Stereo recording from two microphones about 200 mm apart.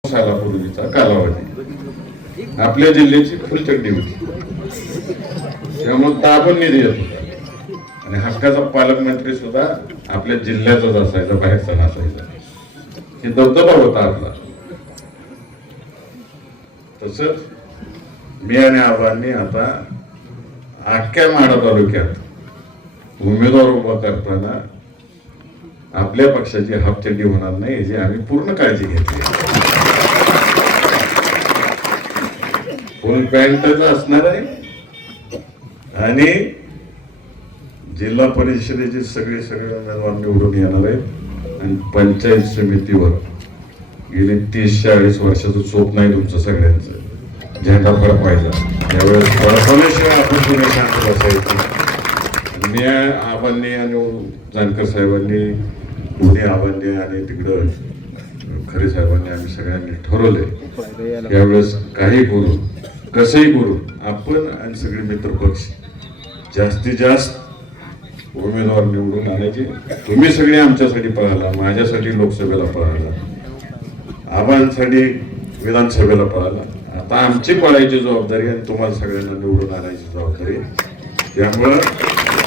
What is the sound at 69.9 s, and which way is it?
A man's voice, 55° left (ahead or behind).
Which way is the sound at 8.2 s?
55° left (ahead or behind).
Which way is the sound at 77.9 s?
55° left (ahead or behind).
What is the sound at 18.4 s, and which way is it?
A man's voice, 55° left (ahead or behind).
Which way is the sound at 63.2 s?
55° left (ahead or behind).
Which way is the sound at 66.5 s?
55° left (ahead or behind).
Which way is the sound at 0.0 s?
55° left (ahead or behind).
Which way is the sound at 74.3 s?
55° left (ahead or behind).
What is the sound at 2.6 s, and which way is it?
A man's voice, 55° left (ahead or behind).